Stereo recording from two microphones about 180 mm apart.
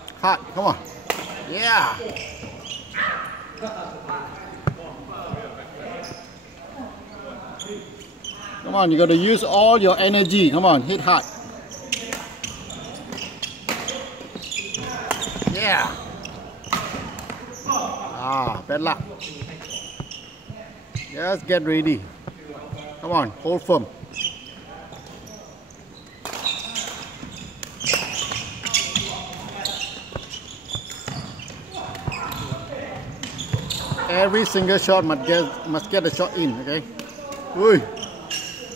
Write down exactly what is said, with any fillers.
Hot, come on. Yeah. Come on, you got to use all your energy. Come on, hit hard. Yeah. Ah, bad luck. Just get ready. Come on, hold firm. Every single shot must get must get a shot in, okay? Ui.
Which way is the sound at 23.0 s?
10° left (ahead or behind).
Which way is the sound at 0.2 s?
20° left (ahead or behind).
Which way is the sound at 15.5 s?
15° left (ahead or behind).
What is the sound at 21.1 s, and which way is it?
A man's voice, 15° left (ahead or behind).